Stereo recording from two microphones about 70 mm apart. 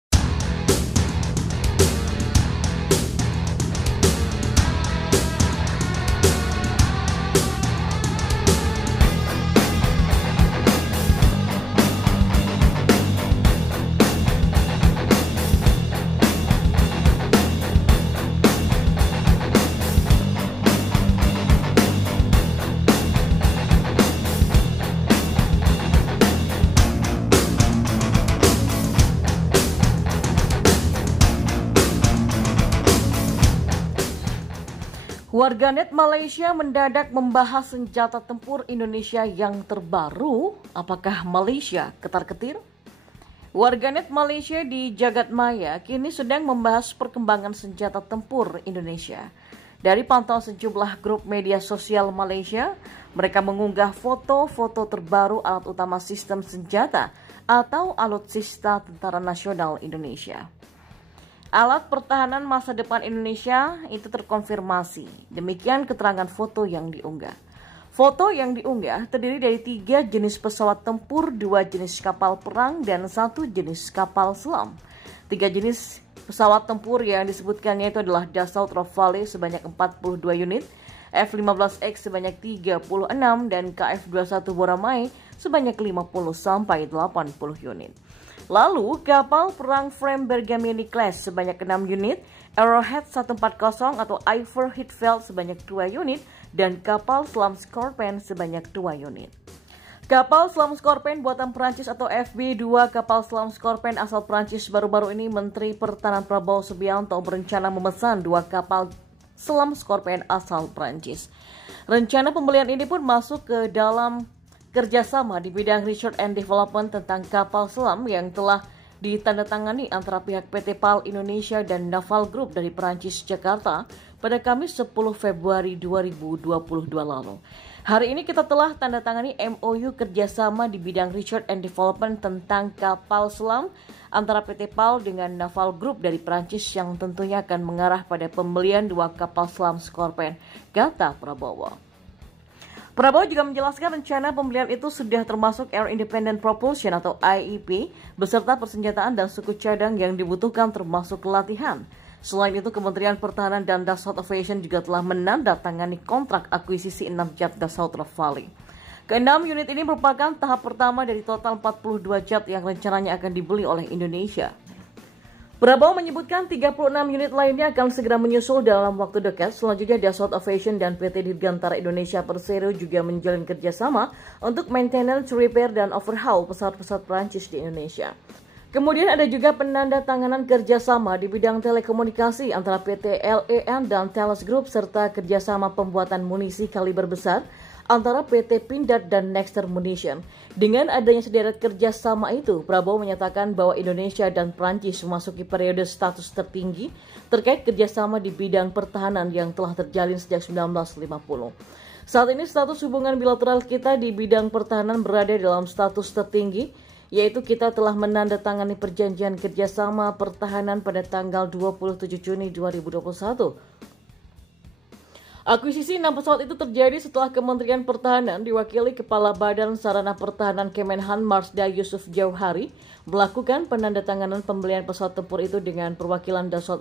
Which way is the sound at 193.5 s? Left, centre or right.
Right.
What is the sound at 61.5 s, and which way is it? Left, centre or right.
A woman's voice, right.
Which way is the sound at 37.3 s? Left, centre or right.
Right.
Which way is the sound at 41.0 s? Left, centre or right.
Right.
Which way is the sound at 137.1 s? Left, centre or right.
Right.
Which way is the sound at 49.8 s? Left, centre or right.
Right.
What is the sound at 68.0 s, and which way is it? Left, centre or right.
A woman's voice, right.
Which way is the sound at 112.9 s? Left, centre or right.
Right.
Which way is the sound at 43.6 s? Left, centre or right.
Right.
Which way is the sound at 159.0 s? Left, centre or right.
Right.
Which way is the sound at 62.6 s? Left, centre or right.
Right.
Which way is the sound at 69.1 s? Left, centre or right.
Right.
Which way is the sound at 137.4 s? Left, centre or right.
Right.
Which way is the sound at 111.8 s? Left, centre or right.
Right.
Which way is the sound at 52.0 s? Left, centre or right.
Right.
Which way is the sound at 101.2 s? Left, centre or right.
Right.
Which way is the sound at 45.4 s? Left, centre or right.
Right.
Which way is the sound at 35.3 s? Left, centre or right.
Right.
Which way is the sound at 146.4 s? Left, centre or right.
Right.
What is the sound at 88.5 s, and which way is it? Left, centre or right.
Speech, right.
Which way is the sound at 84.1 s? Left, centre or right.
Right.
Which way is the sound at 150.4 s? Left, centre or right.
Right.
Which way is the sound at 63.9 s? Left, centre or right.
Right.